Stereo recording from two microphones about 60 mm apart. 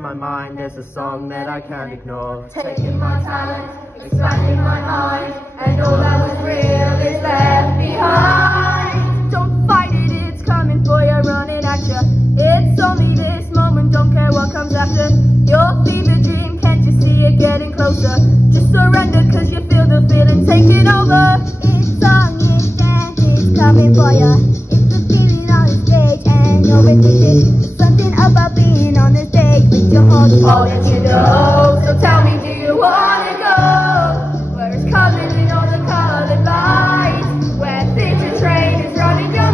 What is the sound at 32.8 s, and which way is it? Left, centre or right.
Music, left.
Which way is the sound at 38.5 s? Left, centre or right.
Left.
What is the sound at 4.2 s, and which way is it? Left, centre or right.
Music, left.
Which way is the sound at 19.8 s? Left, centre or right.
Left.